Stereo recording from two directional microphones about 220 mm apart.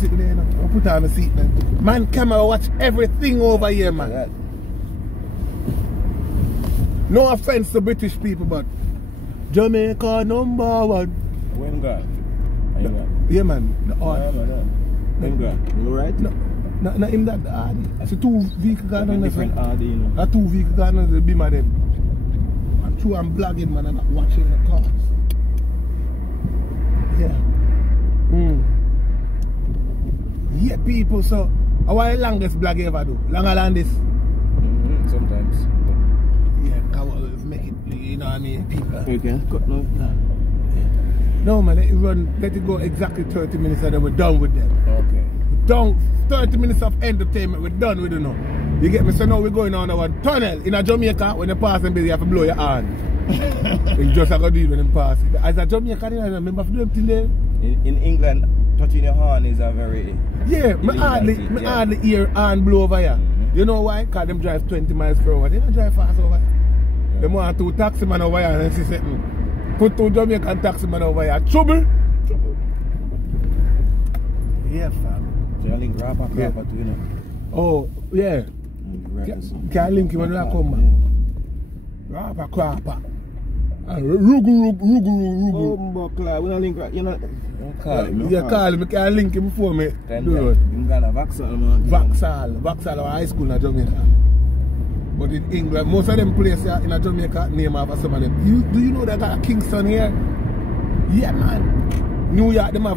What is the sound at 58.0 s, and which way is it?
Speech, 15° left (ahead or behind).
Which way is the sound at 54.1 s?
10° right (ahead or behind).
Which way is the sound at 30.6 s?
10° right (ahead or behind).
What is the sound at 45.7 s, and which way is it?
Speech, 10° right (ahead or behind).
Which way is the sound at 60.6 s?
10° right (ahead or behind).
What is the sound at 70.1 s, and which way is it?
Speech, 5° right (ahead or behind).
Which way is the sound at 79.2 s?
10° right (ahead or behind).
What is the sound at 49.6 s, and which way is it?
Speech, 10° right (ahead or behind).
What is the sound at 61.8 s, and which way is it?
Speech, 10° right (ahead or behind).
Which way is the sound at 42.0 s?
10° right (ahead or behind).